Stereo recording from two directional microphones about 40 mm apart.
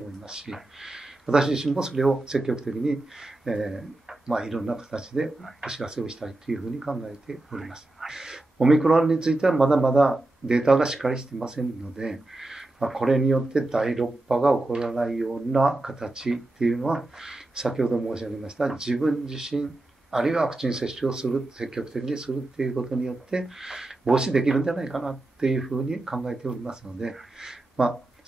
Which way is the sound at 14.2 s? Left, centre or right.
Centre.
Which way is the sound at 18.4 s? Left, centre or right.
Centre.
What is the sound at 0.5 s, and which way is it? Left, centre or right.
Speech, centre.